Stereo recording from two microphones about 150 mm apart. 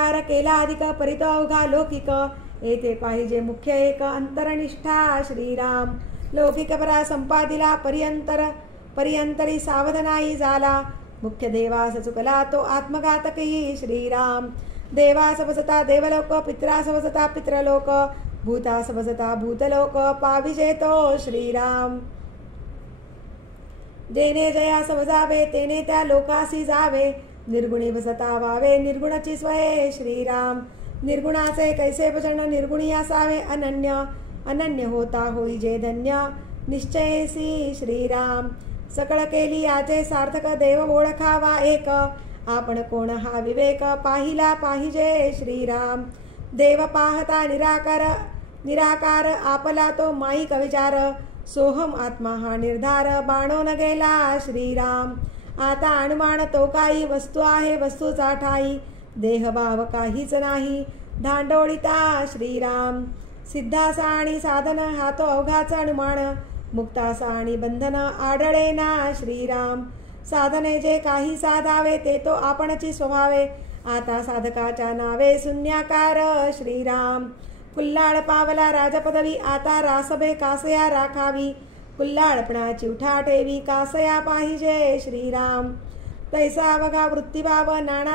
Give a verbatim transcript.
केला अधिक परितो अवघा लौकिक, येथे पाहिजे मुख्य एक अंतरनिष्ठा श्रीराम. लौकिक परा संपादिला पर्यंतर पर्यंतरी सावधनाई झाला, मुख्य देवास चुकला तो आत्मघातकी श्रीराम. देवास बसता देवलोक, पित्रास बसता पित्रलोक, भूतास बसता भूतलोक, पाविजे तो श्रीराम. जेने जयास वजावे तेने त्या लोकासी जावे, निर्गुणी बसता वावे निर्गुणाची स्वये श्रीराम. निर्गुणाचे कैसे भजन निर्गुणी असावे अनन्य, अनन्य होता होई जे धन्य निश्चयसी श्रीराम. सकळ केली याचे सार्थक देव ओळखावा एक, आपण कोण हा विवेक पाहिला पाहिजे श्रीराम. देव पाहता निराकार निराकार आपला तो माईक विचार, सोहम आत्मा हा निर्धार बाणो न गेला श्रीराम. आता अनुमान तो काही वस्तू आहे वस्तूचा ठाई, देहभाव काहीच नाही धांडोळीता श्रीराम. सिद्धासा आणि साधन हा तो अवघाचा अनुमान, मुक्तासा आणि बंधन आढळे ना श्रीराम. साधने जे काही साधावे ते तो आपणची स्वभावे, आता साधकाच्या नावे शून्याकार श्रीराम. कुल्लाळ पावला राजपदवी आता रासभे कासया राखावी, कुल्लाळपणाची उठा ठेवी कासया पाहिजे श्रीराम. तैसा अवघा वृत्तीभाव नाना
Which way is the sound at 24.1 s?
35° right (ahead or behind).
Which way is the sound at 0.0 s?
40° right (ahead or behind).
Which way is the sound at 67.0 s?
40° right (ahead or behind).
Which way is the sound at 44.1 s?
35° right (ahead or behind).